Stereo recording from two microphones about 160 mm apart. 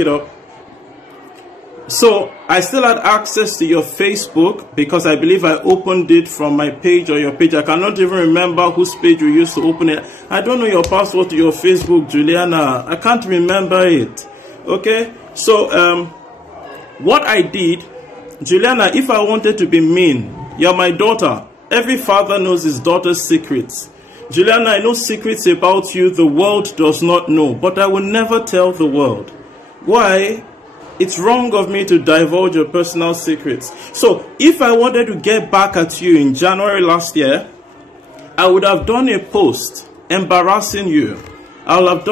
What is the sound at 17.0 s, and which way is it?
Speech, 15° right (ahead or behind).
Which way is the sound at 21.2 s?
15° right (ahead or behind).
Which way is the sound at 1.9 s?
15° right (ahead or behind).